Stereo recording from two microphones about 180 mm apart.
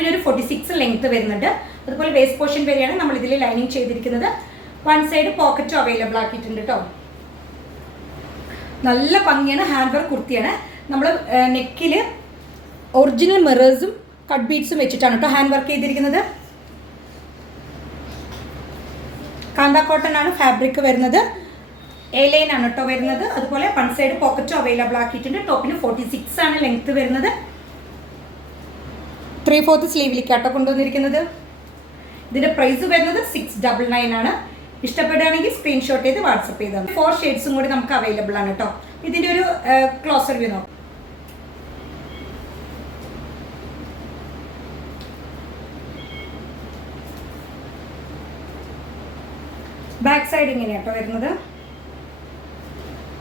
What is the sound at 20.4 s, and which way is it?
A woman's voice, 25° right (ahead or behind).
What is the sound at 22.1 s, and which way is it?
A woman's voice, 15° right (ahead or behind).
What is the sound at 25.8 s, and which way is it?
A woman's voice, 20° left (ahead or behind).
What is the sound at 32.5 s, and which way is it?
A woman's voice, 10° right (ahead or behind).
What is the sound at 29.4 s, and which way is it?
A woman's voice, 30° right (ahead or behind).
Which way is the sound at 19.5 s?
15° right (ahead or behind).